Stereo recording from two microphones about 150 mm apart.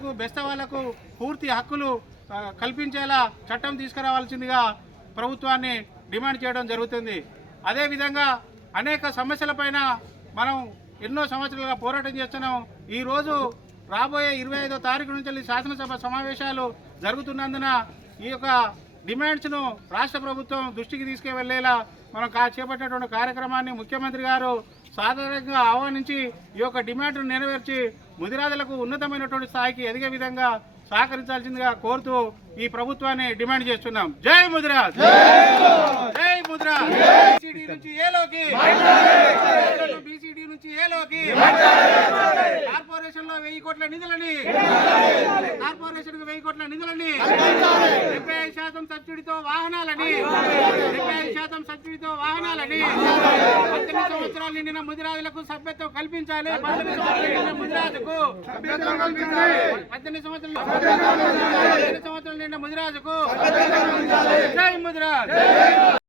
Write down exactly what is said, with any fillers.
బెస్తవాళ్లకు పూర్తి హక్కులు కల్పించేలా చట్టం తీసుకురావాల్సిందిగా ప్రభుత్వాన్ని డిమాండ్ చేయడం జరుగుతుంది. అదేవిధంగా అనేక సమస్యలపైన మనం ఎన్నో సంవత్సరాలుగా పోరాటం చేస్తున్నాం. ఈరోజు రాబోయే ఇరవై ఐదో తారీఖు నుంచి శాసనసభ సమావేశాలు జరుగుతున్నందున ఈ యొక్క డిమాండ్స్ను రాష్ట్ర ప్రభుత్వం దృష్టికి తీసుకువెళ్లేలా మనం చేపట్టినటువంటి కార్యక్రమాన్ని ముఖ్యమంత్రి గారు సాధారణంగా ఆహ్వానించి ఈ యొక్క డిమాండ్ను నెరవేర్చి ముదిరాజులకు ఉన్నతమైనటువంటి స్థాయికి ఎదిగే విధంగా సహకరించాల్సిందిగా కోరుతూ ఈ ప్రభుత్వాన్ని డిమాండ్ చేస్తున్నాం. జై ముదిరాజ్, జై ముదిరాజ్. బీసీడీ నుంచి ఏలోకి, బీసీడీ నుంచి ఏలోకి, కార్పొరేషన్ లో వెయ్యి కోట్ల నిధులని, కార్పొరేషన్ కు వెయ్యి కోట్ల నిధులని, డెబ్బై ఐదు శాతం సబ్సిడీతో వాహనాలని, డెబ్బై ఐదు శాతం సబ్సిడీతో వాహనాలని, పద్దెనిమిది సంవత్సరాలు నిండిన ముదిరాజులకు సభ్యత్వం కల్పించాలి. పద్దెనిమిది సంవత్సరాలు నిండిన ముదిరాజుకు పద్దెనిమిది సంవత్సరాలు సంవత్సరాలు నిండిన ముదిరాజుకు జై ముదిరాజ్.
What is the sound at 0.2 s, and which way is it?
Speech, 5° right (ahead or behind).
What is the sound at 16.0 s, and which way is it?
Speech, 15° left (ahead or behind).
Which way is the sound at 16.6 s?
5° right (ahead or behind).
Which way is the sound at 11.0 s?
5° right (ahead or behind).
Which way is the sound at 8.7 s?
Centre (ahead or behind).